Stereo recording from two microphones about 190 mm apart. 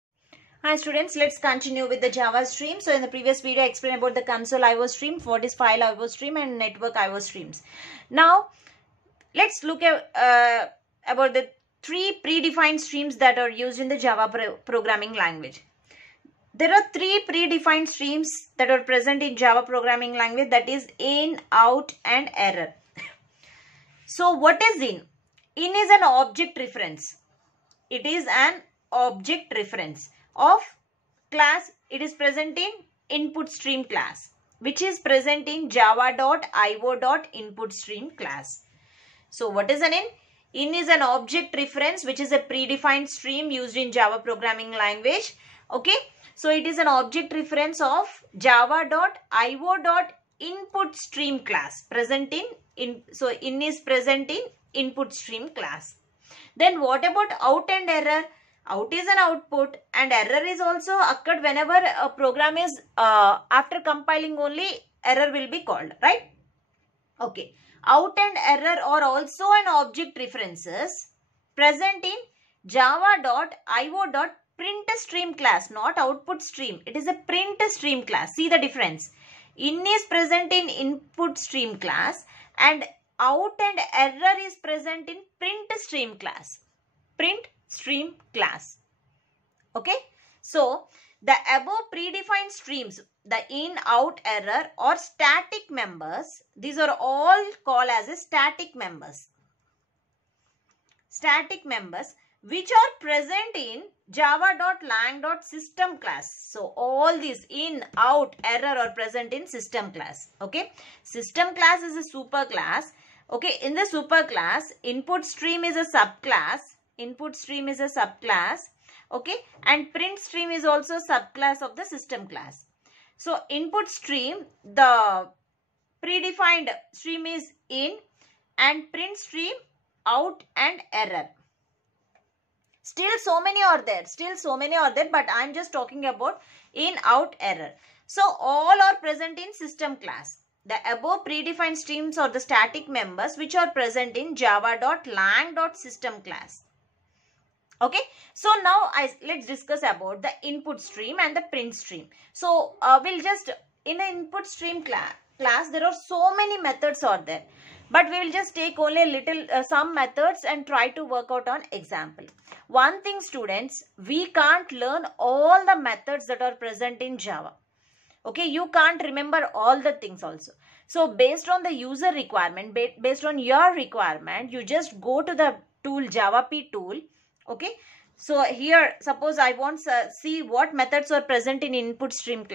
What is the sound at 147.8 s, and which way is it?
A woman's voice, centre (ahead or behind).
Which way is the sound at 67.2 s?
10° left (ahead or behind).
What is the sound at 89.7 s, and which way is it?
Speech, 15° right (ahead or behind).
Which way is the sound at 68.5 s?
10° left (ahead or behind).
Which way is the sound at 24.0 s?
5° left (ahead or behind).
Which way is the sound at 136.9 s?
5° right (ahead or behind).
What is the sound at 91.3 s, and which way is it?
A woman's voice, 5° right (ahead or behind).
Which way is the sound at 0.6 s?
10° right (ahead or behind).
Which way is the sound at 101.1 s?
10° left (ahead or behind).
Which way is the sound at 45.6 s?
5° left (ahead or behind).